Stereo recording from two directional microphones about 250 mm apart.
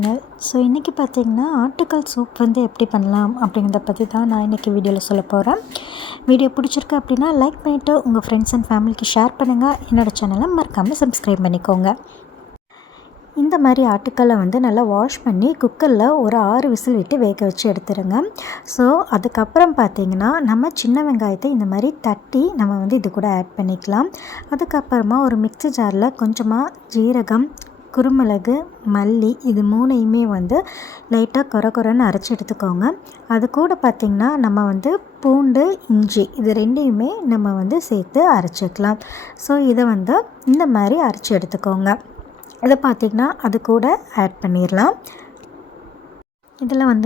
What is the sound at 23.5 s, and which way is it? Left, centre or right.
A woman's voice, centre.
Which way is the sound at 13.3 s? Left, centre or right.
Centre.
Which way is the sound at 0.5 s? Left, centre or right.
Left.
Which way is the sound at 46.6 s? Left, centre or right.
Centre.